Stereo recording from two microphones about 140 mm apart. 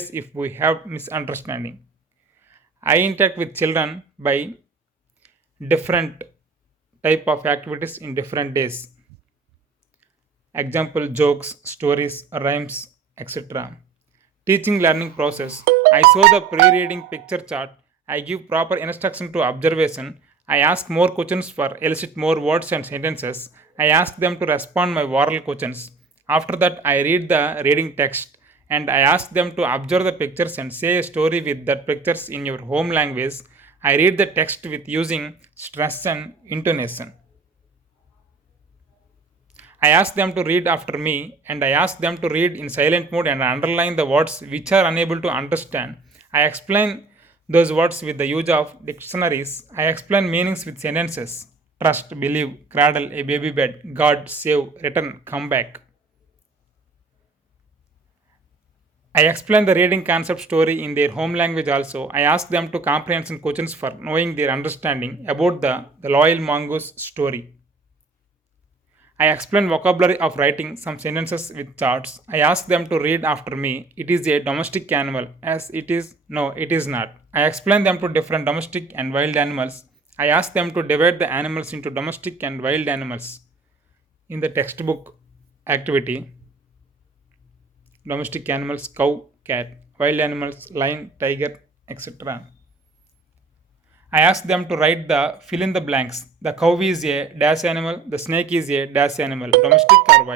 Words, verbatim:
if we have misunderstanding. I interact with children by different type of activities in different days. Example, jokes, stories, rhymes, et cetera. Teaching learning process. I show the pre-reading picture chart. I give proper instruction to observation. I ask more questions for elicit more words and sentences. I ask them to respond my oral questions. After that, I read the reading text and I ask them to observe the pictures and say a story with the pictures in your home language. I read the text with using stress and intonation. I ask them to read after me and I ask them to read in silent mode and underline the words which are unable to understand. I explain those words with the use of dictionaries. I explain meanings with sentences. Trust, believe, cradle, a baby bed, God, save, return, come back. I explain the reading concept story in their home language also. I ask them to comprehension questions for knowing their understanding about the, the Loyal Mongoose story. I explain vocabulary of writing some sentences with charts. I ask them to read after me. It is a domestic animal. As it is, no, it is not. I explain them to different domestic and wild animals. I ask them to divide the animals into domestic and wild animals. In the textbook activity, domestic animals, cow, cat, wild animals, lion, tiger, et cetera. I ask them to write the fill in the blanks. The cow is a dash animal, the snake is a dash animal, domestic or wild.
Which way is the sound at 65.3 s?
Centre (ahead or behind).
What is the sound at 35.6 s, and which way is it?
Speech, 15° right (ahead or behind).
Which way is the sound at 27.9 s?
15° right (ahead or behind).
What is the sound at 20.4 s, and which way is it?
Speech, 10° right (ahead or behind).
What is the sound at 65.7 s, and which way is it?
Speech, 15° right (ahead or behind).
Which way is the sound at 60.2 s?
5° right (ahead or behind).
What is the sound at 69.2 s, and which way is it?
Speech, 10° right (ahead or behind).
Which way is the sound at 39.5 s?
10° right (ahead or behind).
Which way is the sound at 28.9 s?
15° right (ahead or behind).